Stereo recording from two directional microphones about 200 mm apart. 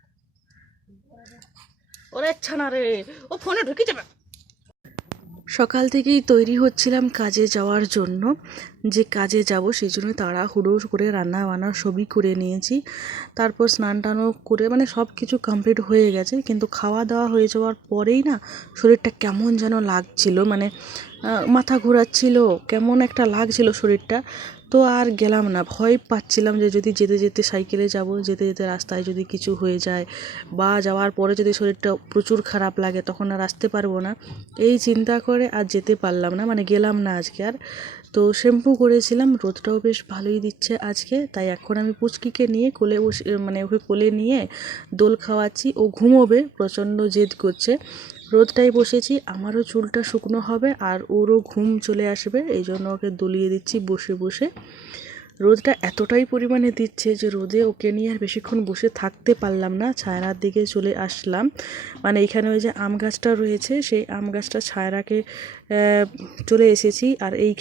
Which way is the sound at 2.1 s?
5° left (ahead or behind).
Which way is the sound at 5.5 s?
30° right (ahead or behind).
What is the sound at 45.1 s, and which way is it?
Speech, 20° right (ahead or behind).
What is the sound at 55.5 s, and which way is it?
Speech, 15° right (ahead or behind).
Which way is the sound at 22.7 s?
20° right (ahead or behind).